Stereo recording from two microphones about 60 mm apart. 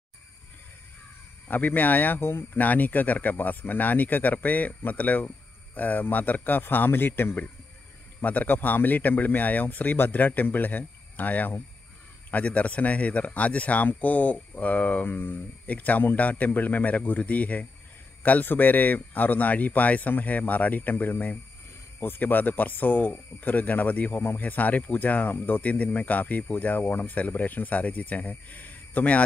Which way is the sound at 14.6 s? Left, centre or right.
Left.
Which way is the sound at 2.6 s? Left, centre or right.
Left.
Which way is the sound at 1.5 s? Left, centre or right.
Left.